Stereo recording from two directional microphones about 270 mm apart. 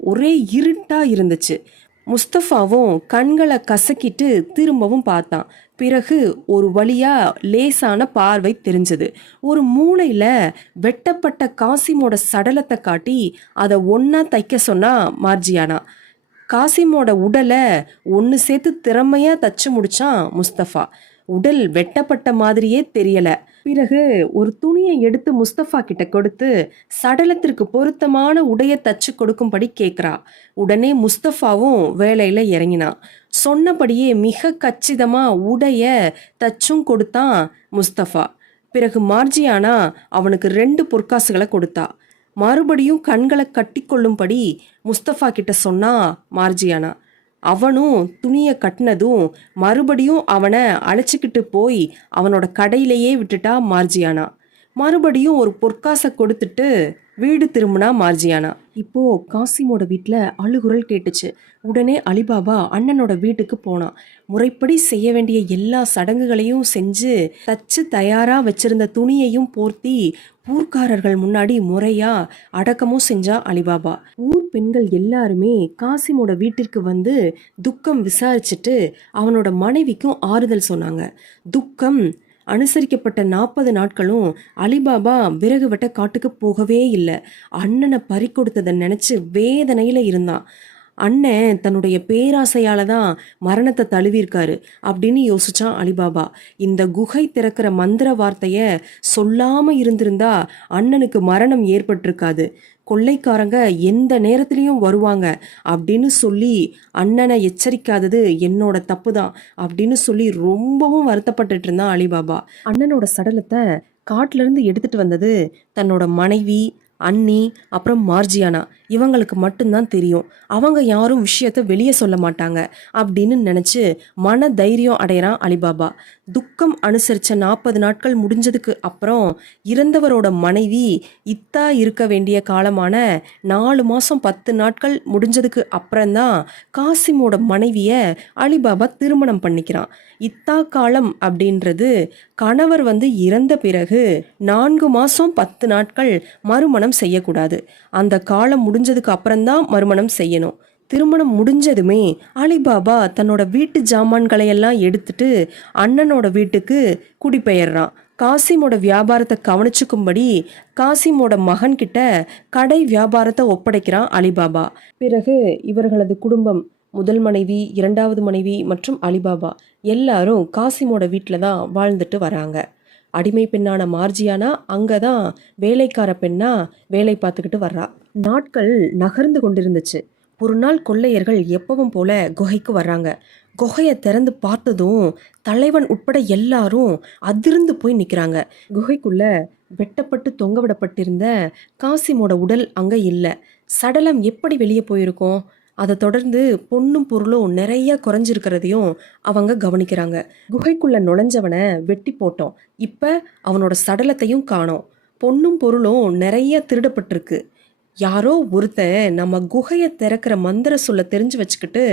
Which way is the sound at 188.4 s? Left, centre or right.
Right.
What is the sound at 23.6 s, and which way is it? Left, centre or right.
Speech, right.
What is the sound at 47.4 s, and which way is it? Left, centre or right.
Speech, right.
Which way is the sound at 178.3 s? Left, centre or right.
Right.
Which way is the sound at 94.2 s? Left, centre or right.
Right.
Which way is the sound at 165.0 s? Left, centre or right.
Right.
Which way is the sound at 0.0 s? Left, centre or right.
Right.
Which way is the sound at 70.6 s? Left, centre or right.
Right.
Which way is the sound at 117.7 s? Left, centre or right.
Right.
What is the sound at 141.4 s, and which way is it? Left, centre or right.
A woman's voice, right.